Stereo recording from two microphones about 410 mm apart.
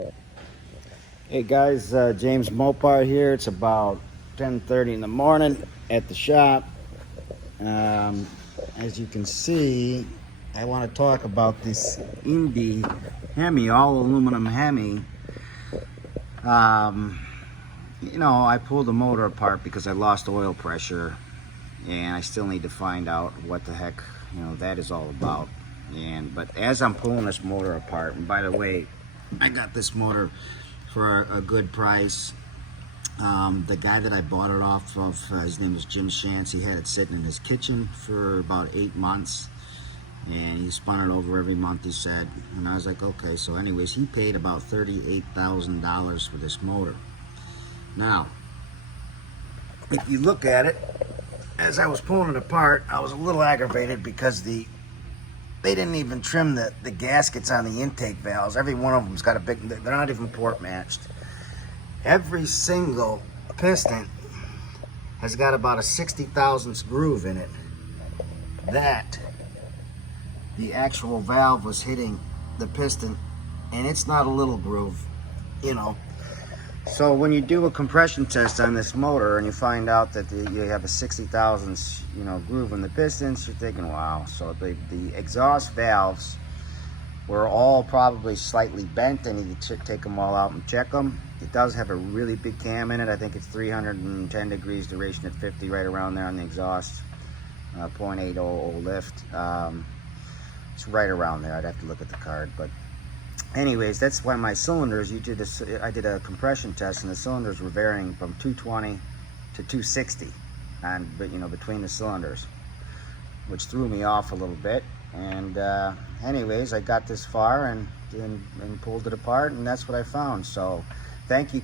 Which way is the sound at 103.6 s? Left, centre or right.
Centre.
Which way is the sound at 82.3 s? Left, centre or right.
Centre.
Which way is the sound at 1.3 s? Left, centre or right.
Centre.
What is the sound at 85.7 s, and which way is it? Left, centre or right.
Speech, centre.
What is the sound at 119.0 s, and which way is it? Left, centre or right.
Speech, centre.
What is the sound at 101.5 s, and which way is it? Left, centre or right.
Speech, centre.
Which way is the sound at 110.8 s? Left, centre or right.
Centre.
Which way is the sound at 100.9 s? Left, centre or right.
Centre.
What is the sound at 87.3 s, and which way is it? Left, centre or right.
Speech, centre.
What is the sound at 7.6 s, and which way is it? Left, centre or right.
Speech, left.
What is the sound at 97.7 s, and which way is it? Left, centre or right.
Speech, centre.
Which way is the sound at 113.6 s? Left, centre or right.
Centre.